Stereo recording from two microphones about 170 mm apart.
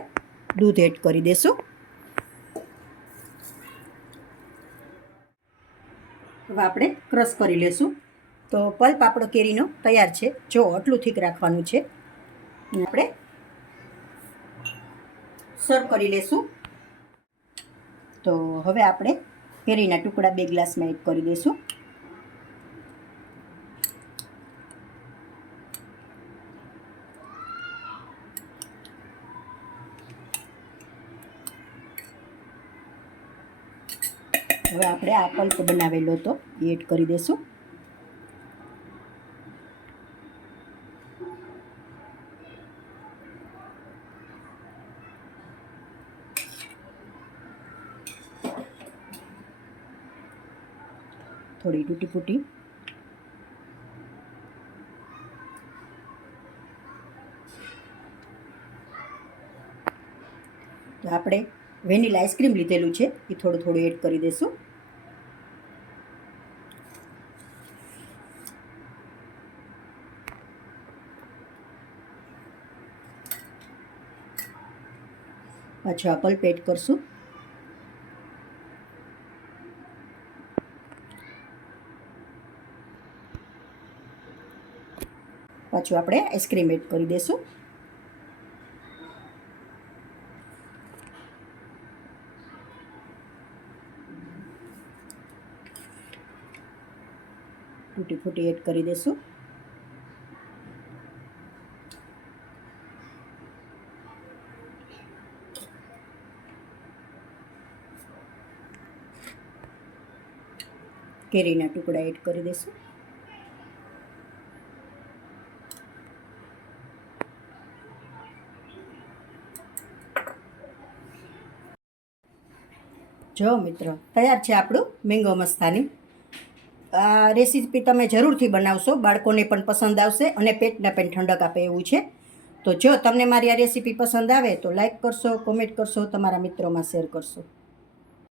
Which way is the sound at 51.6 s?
50° right (ahead or behind).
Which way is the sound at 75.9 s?
50° right (ahead or behind).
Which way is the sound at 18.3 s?
45° right (ahead or behind).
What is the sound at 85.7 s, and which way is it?
Speech, 50° right (ahead or behind).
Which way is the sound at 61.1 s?
55° right (ahead or behind).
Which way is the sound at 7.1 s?
40° right (ahead or behind).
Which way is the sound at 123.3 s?
50° right (ahead or behind).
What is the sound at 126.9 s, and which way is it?
Speech, 50° right (ahead or behind).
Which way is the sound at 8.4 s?
55° right (ahead or behind).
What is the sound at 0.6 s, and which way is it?
A woman's voice, 55° right (ahead or behind).